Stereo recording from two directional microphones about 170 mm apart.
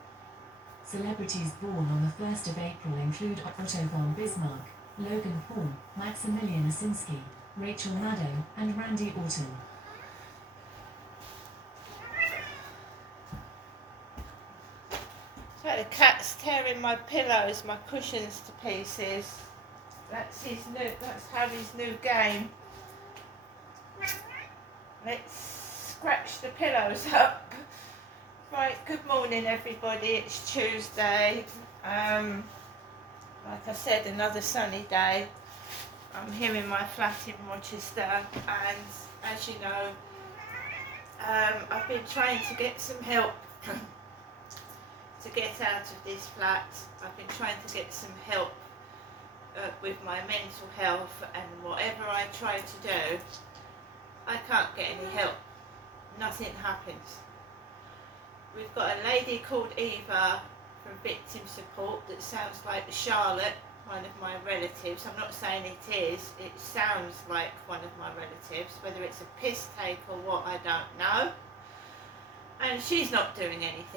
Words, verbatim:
Celebrities born on the first of April include Otto von Bismarck, Logan Paul, Maximilian Osinski, Rachel Maddow, and Randy Orton. So the cat's tearing my pillows, my cushions to pieces. That's his new, that's Harry's new game. Let's scratch the pillows up. Right, good morning everybody, it's Tuesday. Um, like I said, another sunny day. I'm here in my flat in Rochester, and as you know, um, I've been trying to get some help to get out of this flat. I've been trying to get some help uh, with my mental health, and whatever I try to do, I can't get any help. Nothing happens. We've got a lady called Eva from Victim Support that sounds like Charlotte, one of my relatives. I'm not saying it is, it sounds like one of my relatives. Whether it's a piss take or what, I don't know. And she's not doing anything.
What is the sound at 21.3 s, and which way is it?
A woman's voice, 15° left (ahead or behind).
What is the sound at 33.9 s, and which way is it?
A woman's voice, 20° left (ahead or behind).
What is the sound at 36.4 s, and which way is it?
A woman's voice, 5° left (ahead or behind).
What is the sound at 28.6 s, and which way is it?
A woman's voice, 15° left (ahead or behind).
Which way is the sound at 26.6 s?
15° left (ahead or behind).